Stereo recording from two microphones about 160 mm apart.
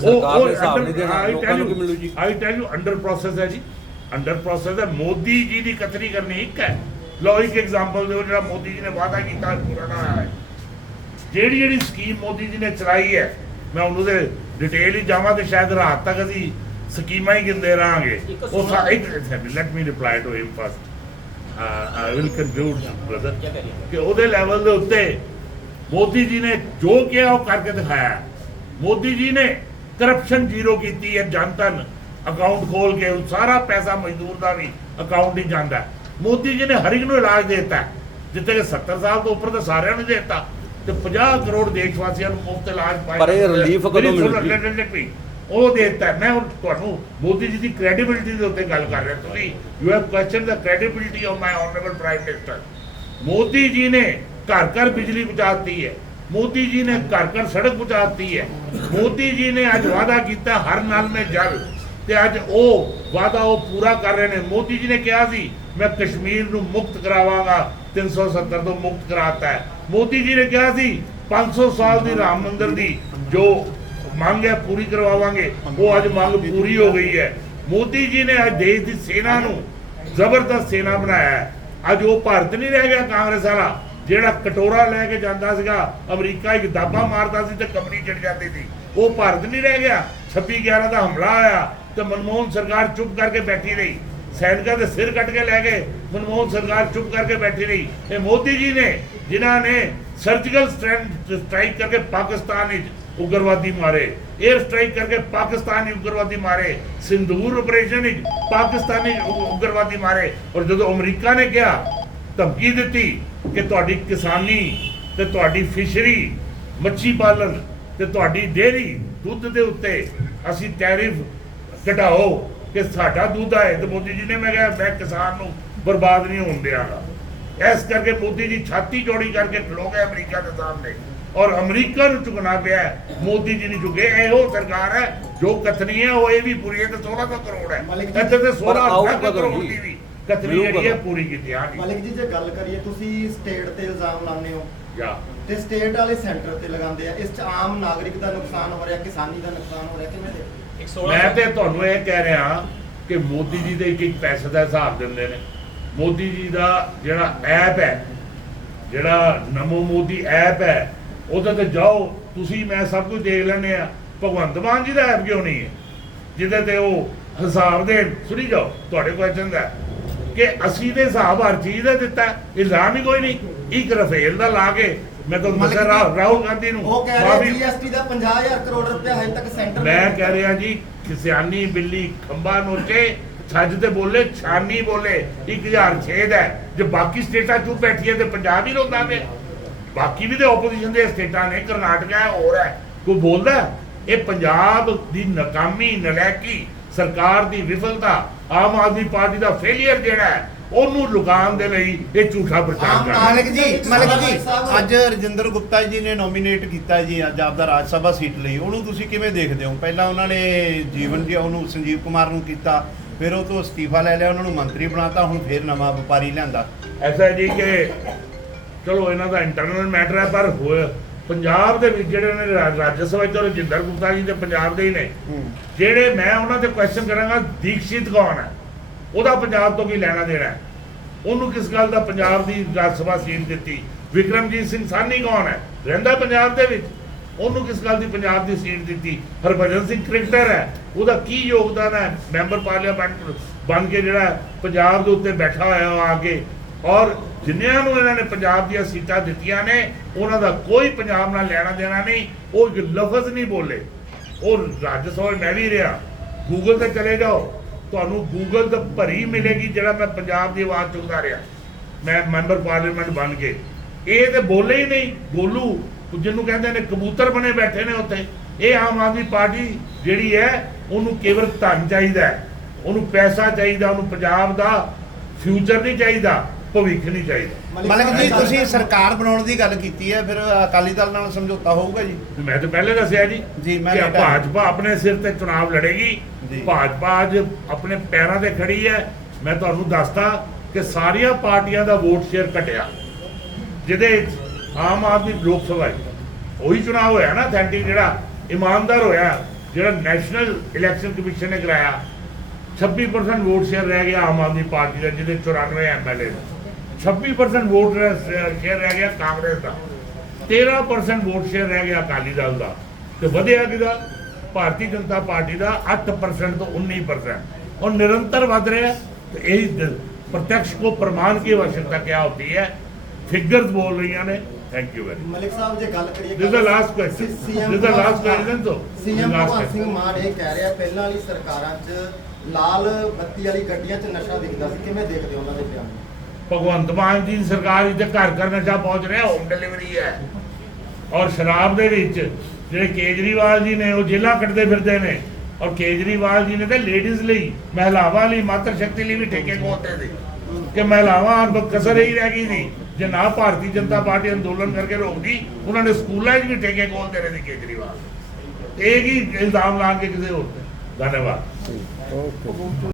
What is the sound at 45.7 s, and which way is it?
A man's voice, 5° right (ahead or behind).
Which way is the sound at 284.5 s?
10° right (ahead or behind).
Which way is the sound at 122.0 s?
5° right (ahead or behind).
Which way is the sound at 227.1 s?
5° right (ahead or behind).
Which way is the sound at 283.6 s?
50° right (ahead or behind).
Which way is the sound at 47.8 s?
5° right (ahead or behind).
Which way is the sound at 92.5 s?
5° right (ahead or behind).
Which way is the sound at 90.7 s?
5° right (ahead or behind).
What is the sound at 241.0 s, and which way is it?
A man's voice, 5° right (ahead or behind).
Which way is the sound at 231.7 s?
5° right (ahead or behind).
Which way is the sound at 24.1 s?
5° right (ahead or behind).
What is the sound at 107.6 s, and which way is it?
A man's voice, 5° right (ahead or behind).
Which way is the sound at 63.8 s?
5° right (ahead or behind).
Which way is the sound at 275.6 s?
5° right (ahead or behind).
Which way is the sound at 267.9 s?
5° right (ahead or behind).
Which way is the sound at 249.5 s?
5° right (ahead or behind).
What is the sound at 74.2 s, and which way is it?
A man's voice, 5° right (ahead or behind).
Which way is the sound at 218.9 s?
5° right (ahead or behind).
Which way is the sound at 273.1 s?
10° right (ahead or behind).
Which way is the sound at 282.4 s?
5° right (ahead or behind).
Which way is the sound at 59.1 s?
5° right (ahead or behind).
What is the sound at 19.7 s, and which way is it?
A man's voice, 10° right (ahead or behind).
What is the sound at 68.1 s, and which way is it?
A man's voice, 5° right (ahead or behind).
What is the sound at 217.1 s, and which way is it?
A man's voice, 5° right (ahead or behind).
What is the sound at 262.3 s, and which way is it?
A man's voice, 5° right (ahead or behind).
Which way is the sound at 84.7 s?
5° right (ahead or behind).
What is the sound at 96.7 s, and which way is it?
A man's voice, 5° right (ahead or behind).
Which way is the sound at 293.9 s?
5° right (ahead or behind).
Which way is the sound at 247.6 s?
5° right (ahead or behind).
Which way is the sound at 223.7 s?
10° right (ahead or behind).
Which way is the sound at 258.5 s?
5° right (ahead or behind).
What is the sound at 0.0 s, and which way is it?
A man's voice, 5° right (ahead or behind).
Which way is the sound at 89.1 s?
5° right (ahead or behind).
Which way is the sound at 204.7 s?
55° right (ahead or behind).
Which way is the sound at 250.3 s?
5° right (ahead or behind).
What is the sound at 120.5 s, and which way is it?
Speech, 5° right (ahead or behind).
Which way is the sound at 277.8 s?
55° right (ahead or behind).